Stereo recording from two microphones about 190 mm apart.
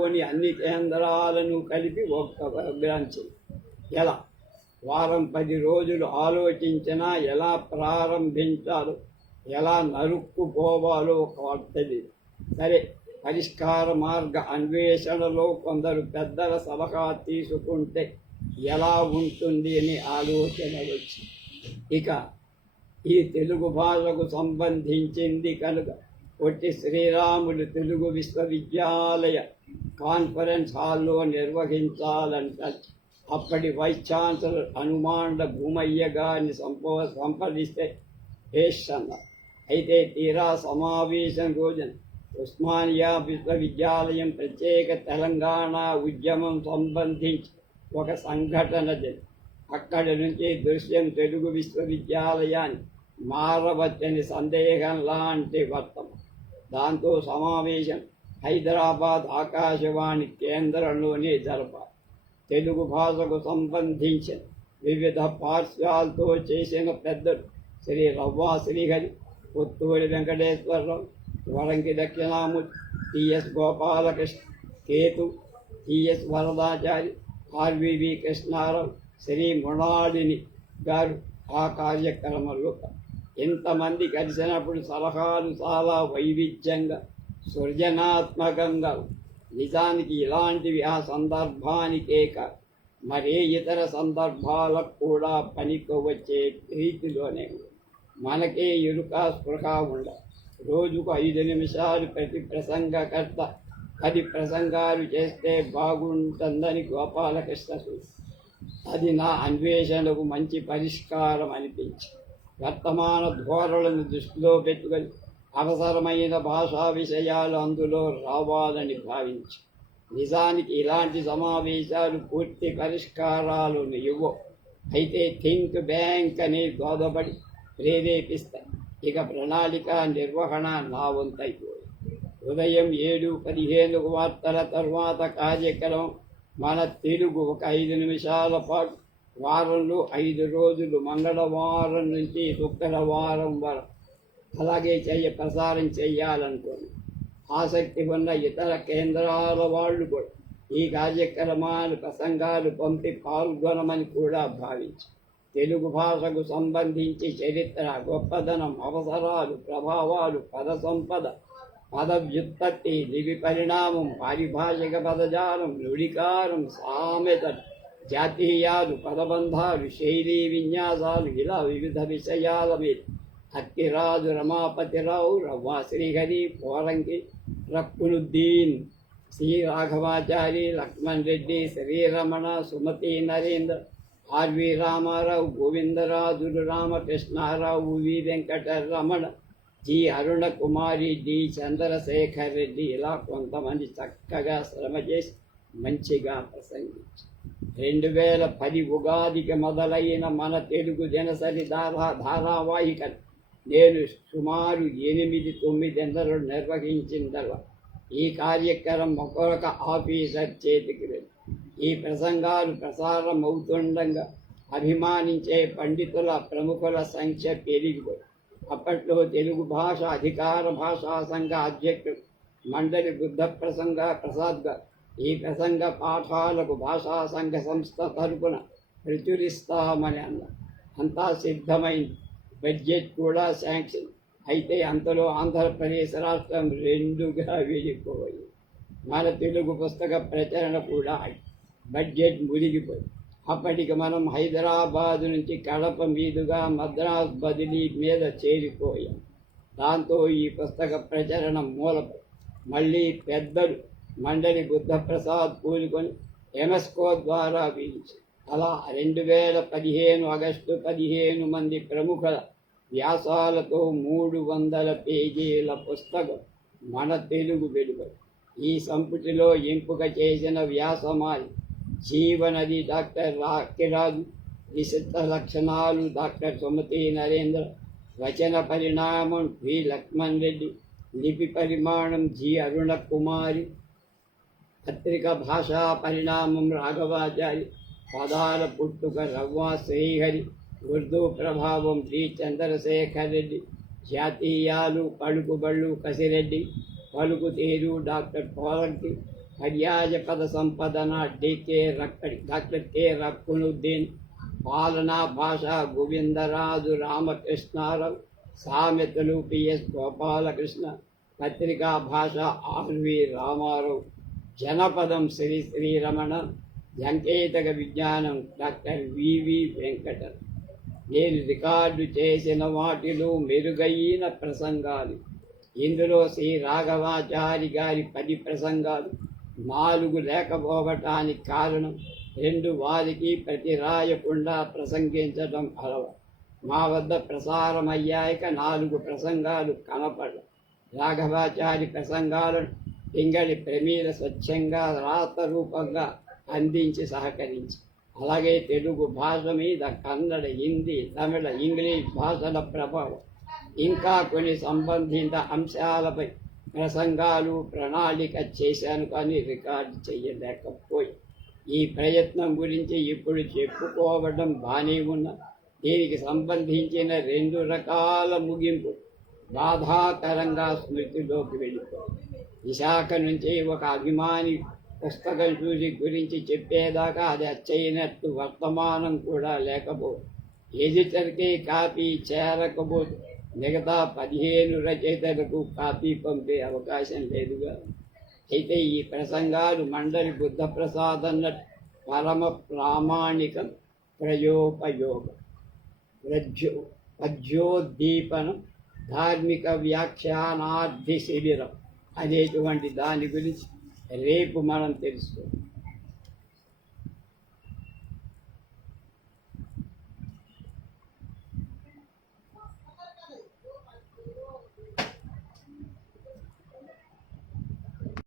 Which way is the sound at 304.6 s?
20° right (ahead or behind).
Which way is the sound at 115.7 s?
20° right (ahead or behind).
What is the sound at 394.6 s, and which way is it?
Speech, 20° right (ahead or behind).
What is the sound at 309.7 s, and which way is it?
Speech, 20° right (ahead or behind).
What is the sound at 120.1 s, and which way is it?
A man's voice, 20° right (ahead or behind).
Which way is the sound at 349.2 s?
20° right (ahead or behind).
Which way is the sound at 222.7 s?
20° right (ahead or behind).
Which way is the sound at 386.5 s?
20° right (ahead or behind).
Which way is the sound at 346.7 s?
20° right (ahead or behind).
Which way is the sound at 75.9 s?
20° right (ahead or behind).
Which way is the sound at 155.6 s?
20° right (ahead or behind).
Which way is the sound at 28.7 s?
20° right (ahead or behind).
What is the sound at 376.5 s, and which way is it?
Speech, 20° right (ahead or behind).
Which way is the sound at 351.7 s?
20° right (ahead or behind).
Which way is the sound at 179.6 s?
20° right (ahead or behind).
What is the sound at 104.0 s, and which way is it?
A man's voice, 20° right (ahead or behind).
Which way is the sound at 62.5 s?
20° right (ahead or behind).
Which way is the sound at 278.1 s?
15° right (ahead or behind).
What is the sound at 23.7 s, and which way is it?
Speech, 20° right (ahead or behind).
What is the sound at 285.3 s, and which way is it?
Speech, 20° right (ahead or behind).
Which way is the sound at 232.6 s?
20° right (ahead or behind).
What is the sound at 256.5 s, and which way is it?
A man's voice, 20° right (ahead or behind).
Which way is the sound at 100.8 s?
20° right (ahead or behind).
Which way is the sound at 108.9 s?
20° right (ahead or behind).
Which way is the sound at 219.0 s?
20° right (ahead or behind).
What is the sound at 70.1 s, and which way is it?
Speech, 20° right (ahead or behind).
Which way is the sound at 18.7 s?
15° right (ahead or behind).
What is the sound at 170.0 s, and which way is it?
A man's voice, 20° right (ahead or behind).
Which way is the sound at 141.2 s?
20° right (ahead or behind).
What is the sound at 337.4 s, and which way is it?
Speech, 20° right (ahead or behind).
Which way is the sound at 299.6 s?
20° right (ahead or behind).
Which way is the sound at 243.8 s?
20° right (ahead or behind).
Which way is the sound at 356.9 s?
20° right (ahead or behind).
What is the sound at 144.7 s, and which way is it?
A man's voice, 20° right (ahead or behind).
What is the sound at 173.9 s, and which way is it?
A man's voice, 20° right (ahead or behind).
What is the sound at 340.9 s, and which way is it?
Speech, 20° right (ahead or behind).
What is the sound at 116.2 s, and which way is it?
A man's voice, 20° right (ahead or behind).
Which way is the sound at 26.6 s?
20° right (ahead or behind).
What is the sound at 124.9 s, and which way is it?
A man's voice, 20° right (ahead or behind).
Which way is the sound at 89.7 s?
20° right (ahead or behind).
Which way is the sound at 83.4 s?
20° right (ahead or behind).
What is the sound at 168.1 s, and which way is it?
A man's voice, 20° right (ahead or behind).